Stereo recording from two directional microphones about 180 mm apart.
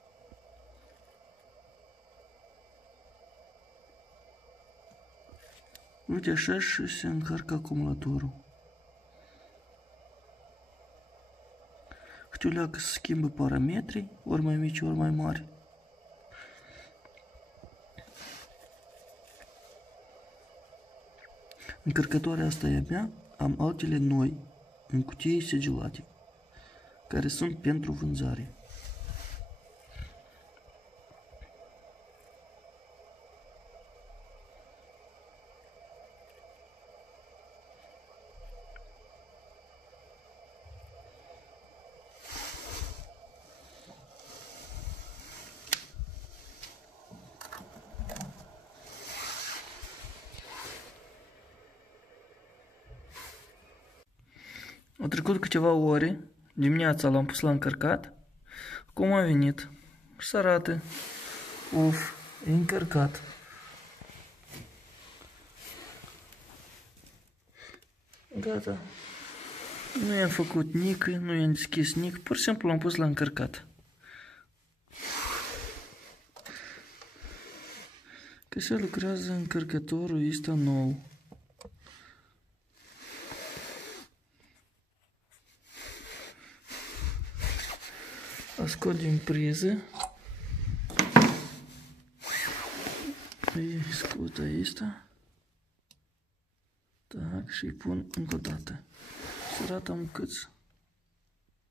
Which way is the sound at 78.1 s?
5° left (ahead or behind).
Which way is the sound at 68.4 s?
20° right (ahead or behind).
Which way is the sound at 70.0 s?
15° right (ahead or behind).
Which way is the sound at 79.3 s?
5° left (ahead or behind).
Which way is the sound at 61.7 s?
10° right (ahead or behind).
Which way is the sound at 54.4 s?
Centre (ahead or behind).